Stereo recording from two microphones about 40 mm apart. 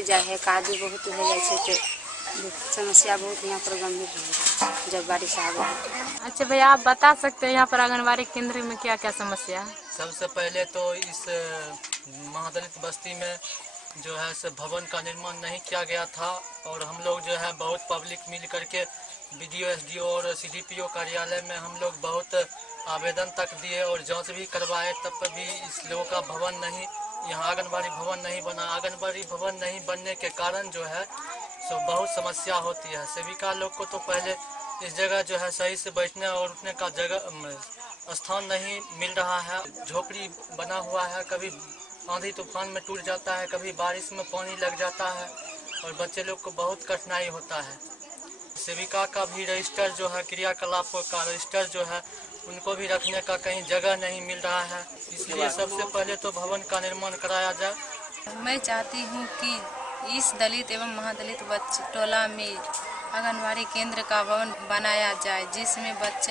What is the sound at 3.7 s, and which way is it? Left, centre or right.
Speech, right.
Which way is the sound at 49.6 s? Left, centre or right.
Centre.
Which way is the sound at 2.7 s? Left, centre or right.
Centre.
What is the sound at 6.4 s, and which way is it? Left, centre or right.
Speech, centre.